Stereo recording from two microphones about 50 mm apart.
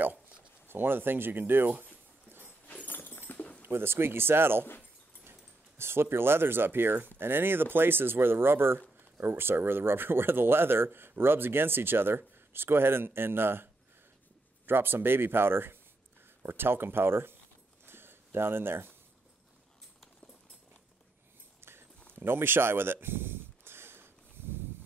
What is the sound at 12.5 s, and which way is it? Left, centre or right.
Speech, right.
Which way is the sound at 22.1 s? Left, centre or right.
Right.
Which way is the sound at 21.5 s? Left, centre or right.
Right.